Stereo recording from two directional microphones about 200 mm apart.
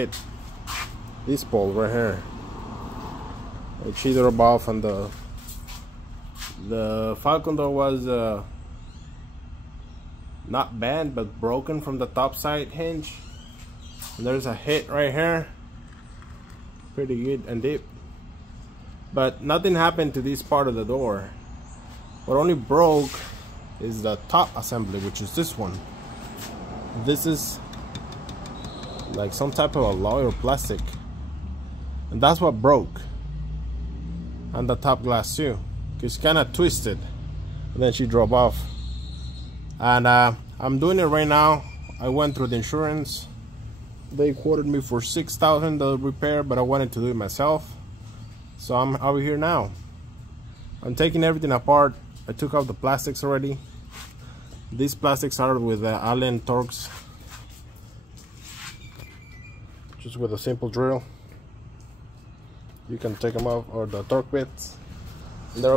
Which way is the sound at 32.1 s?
20° right (ahead or behind).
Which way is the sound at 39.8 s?
20° right (ahead or behind).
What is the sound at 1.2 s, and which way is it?
A man's voice, 15° right (ahead or behind).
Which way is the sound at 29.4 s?
15° right (ahead or behind).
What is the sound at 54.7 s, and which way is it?
Speech, 15° right (ahead or behind).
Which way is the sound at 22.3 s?
15° right (ahead or behind).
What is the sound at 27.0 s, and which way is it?
Speech, 20° right (ahead or behind).